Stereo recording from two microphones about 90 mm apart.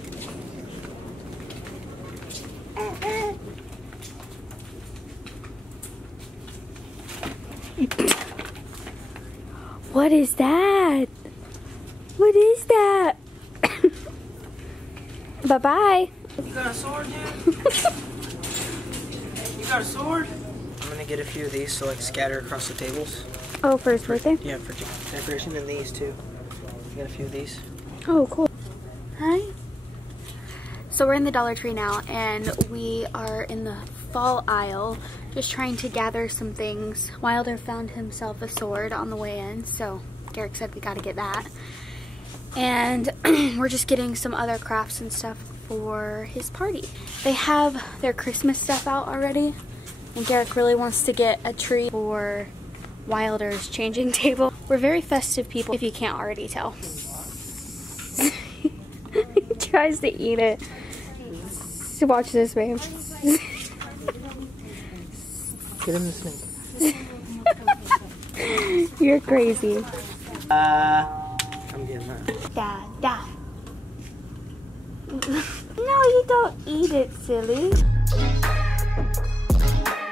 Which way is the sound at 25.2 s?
20° right (ahead or behind).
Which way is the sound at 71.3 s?
5° right (ahead or behind).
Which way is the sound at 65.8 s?
50° right (ahead or behind).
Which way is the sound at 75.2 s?
Centre (ahead or behind).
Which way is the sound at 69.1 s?
5° right (ahead or behind).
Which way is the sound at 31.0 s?
15° left (ahead or behind).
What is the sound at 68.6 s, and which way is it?
Speech, 25° right (ahead or behind).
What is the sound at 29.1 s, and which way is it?
A child's voice, 10° left (ahead or behind).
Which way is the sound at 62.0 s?
Centre (ahead or behind).